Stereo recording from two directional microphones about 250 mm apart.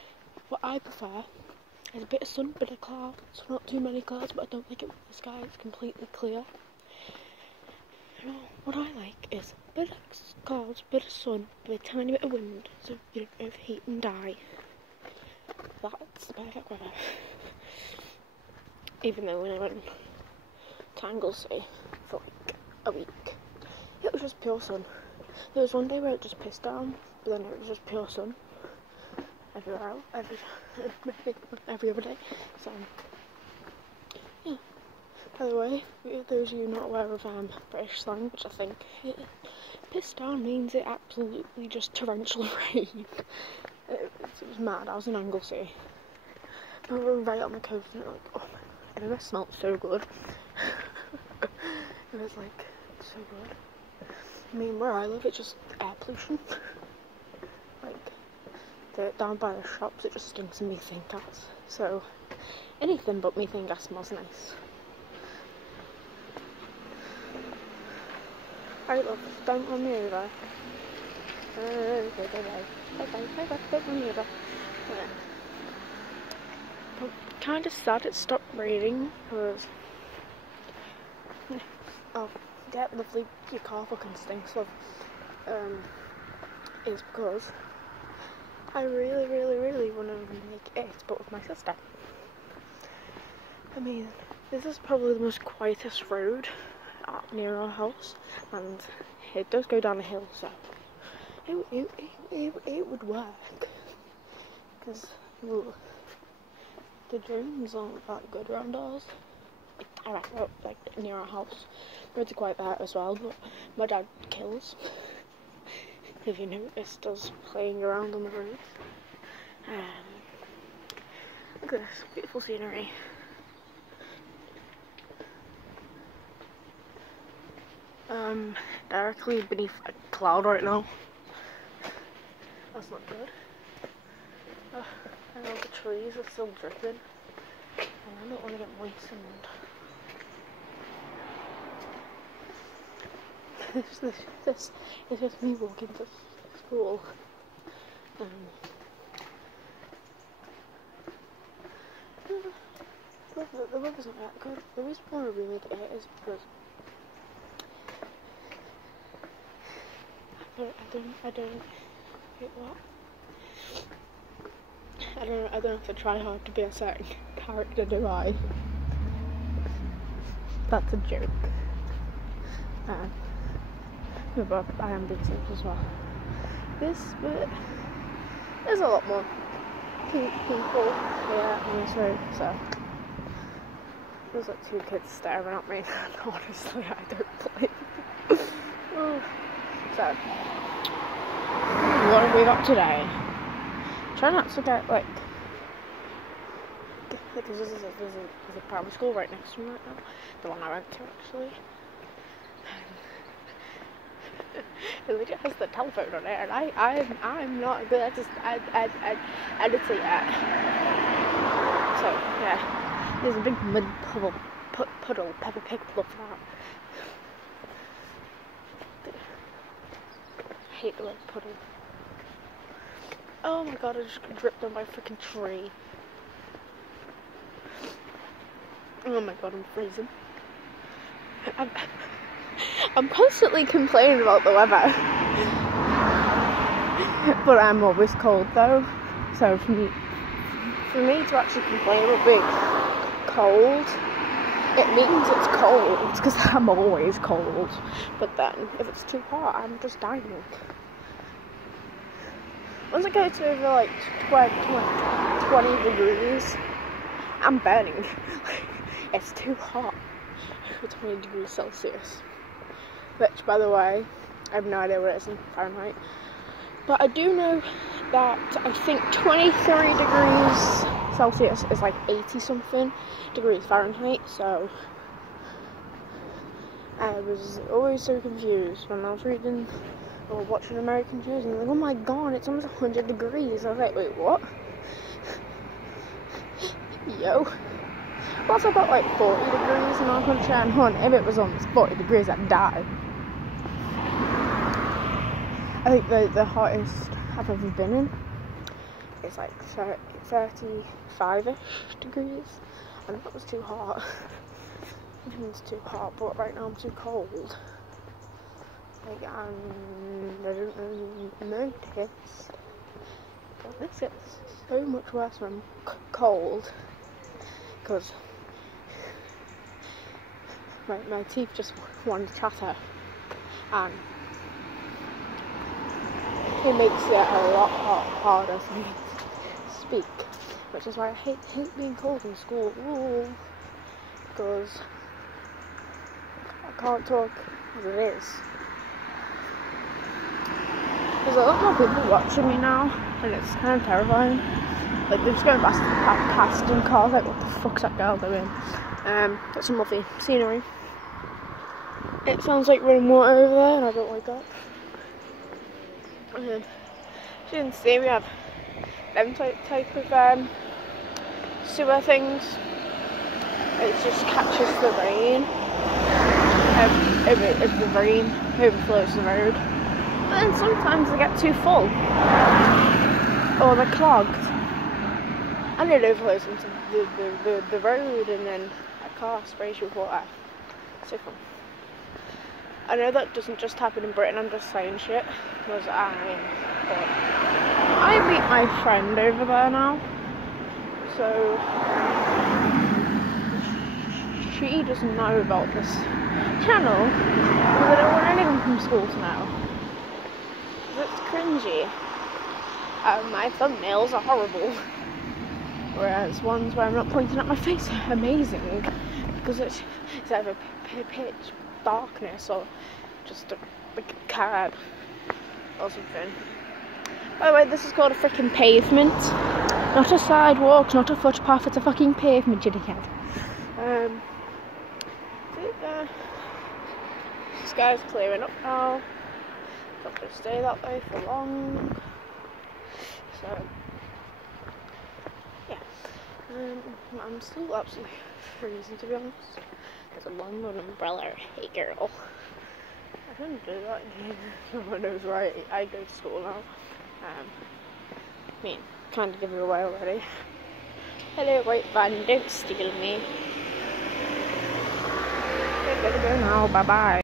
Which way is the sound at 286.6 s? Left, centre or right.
Centre.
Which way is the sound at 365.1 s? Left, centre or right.
Right.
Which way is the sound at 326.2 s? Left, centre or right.
Left.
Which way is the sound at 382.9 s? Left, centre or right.
Centre.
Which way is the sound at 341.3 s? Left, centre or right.
Centre.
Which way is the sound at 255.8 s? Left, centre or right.
Right.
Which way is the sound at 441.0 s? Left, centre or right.
Left.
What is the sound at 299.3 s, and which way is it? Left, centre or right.
Speech, centre.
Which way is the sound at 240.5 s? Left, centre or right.
Left.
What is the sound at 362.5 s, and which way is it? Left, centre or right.
Vehicle, left.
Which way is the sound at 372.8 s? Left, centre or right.
Left.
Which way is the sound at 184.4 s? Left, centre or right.
Centre.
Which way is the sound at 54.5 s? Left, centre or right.
Centre.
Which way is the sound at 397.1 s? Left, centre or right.
Left.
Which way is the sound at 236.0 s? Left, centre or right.
Centre.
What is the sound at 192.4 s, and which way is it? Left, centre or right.
Speech, centre.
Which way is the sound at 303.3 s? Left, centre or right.
Centre.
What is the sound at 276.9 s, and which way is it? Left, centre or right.
Speech, centre.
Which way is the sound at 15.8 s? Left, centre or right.
Centre.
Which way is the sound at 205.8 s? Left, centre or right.
Centre.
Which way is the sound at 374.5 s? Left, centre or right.
Left.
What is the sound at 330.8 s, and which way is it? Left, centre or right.
Speech, centre.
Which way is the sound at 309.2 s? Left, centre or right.
Centre.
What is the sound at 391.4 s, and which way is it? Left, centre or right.
Speech, right.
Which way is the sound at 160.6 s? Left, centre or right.
Right.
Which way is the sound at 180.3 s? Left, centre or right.
Left.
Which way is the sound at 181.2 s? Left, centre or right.
Centre.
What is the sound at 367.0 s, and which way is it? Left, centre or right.
Speech, left.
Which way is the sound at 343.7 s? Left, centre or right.
Centre.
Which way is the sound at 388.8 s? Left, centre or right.
Centre.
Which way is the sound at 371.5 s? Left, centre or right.
Right.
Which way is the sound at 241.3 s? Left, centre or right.
Centre.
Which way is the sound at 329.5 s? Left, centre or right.
Centre.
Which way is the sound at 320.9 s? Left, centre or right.
Centre.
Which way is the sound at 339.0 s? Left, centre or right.
Left.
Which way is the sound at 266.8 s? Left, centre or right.
Right.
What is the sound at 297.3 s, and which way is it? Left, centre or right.
Speech, centre.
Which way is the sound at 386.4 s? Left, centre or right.
Left.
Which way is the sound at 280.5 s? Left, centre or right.
Centre.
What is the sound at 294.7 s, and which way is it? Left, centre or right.
Vehicle, right.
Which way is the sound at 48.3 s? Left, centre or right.
Centre.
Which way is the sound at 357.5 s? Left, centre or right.
Centre.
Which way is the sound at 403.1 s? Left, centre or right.
Centre.